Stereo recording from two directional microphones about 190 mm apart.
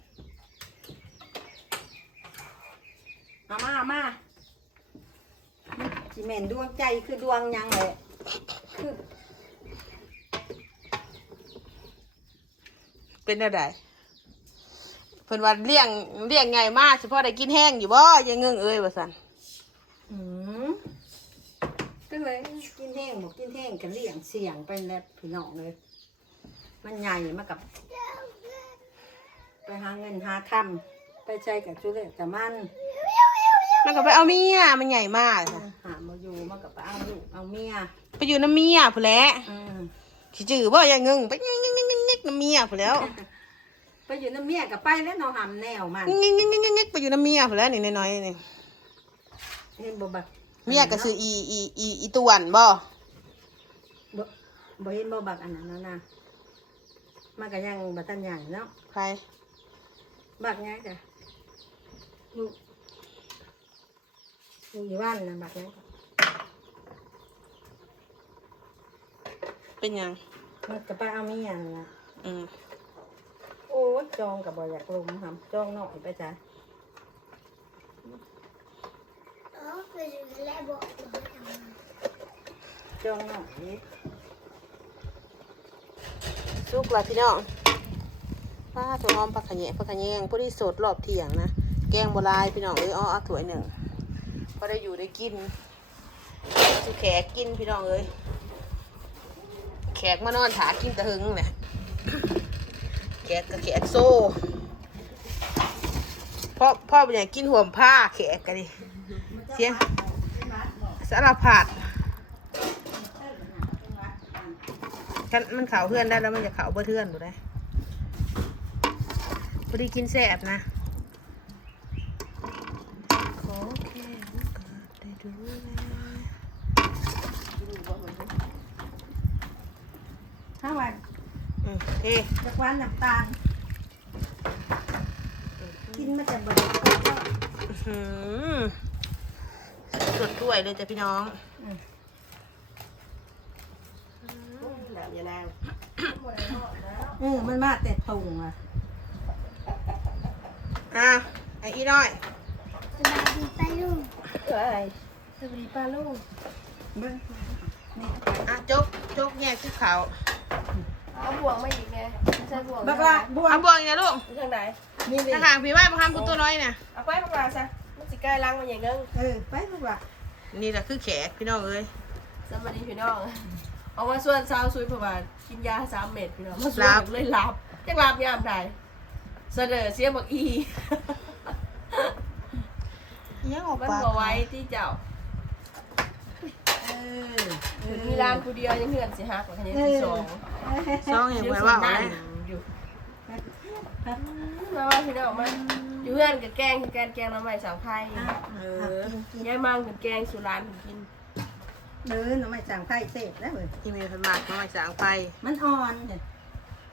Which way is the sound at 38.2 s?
5° right (ahead or behind).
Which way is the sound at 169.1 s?
20° right (ahead or behind).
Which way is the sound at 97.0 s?
10° right (ahead or behind).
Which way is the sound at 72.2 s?
30° right (ahead or behind).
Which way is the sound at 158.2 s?
15° right (ahead or behind).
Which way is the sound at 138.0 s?
5° right (ahead or behind).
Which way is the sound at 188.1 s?
Centre (ahead or behind).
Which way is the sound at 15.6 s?
15° right (ahead or behind).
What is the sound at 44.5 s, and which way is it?
A woman's voice, centre (ahead or behind).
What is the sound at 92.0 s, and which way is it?
Speech, 20° right (ahead or behind).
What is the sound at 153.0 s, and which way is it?
Dishes, centre (ahead or behind).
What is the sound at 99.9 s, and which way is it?
Speech, 10° right (ahead or behind).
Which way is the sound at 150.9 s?
10° right (ahead or behind).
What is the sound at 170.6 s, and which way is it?
A woman's voice, 5° left (ahead or behind).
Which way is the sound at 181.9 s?
Centre (ahead or behind).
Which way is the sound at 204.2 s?
5° right (ahead or behind).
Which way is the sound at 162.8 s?
20° right (ahead or behind).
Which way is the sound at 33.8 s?
10° right (ahead or behind).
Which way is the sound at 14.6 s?
20° right (ahead or behind).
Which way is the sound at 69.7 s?
30° right (ahead or behind).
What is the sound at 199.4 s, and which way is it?
Speech, centre (ahead or behind).